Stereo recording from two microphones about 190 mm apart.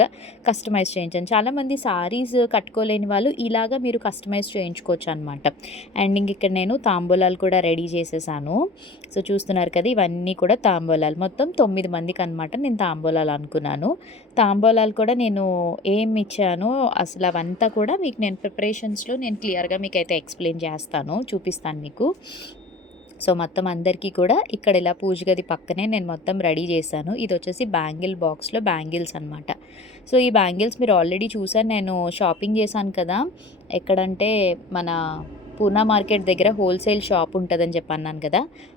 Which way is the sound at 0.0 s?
35° left (ahead or behind).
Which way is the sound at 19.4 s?
45° left (ahead or behind).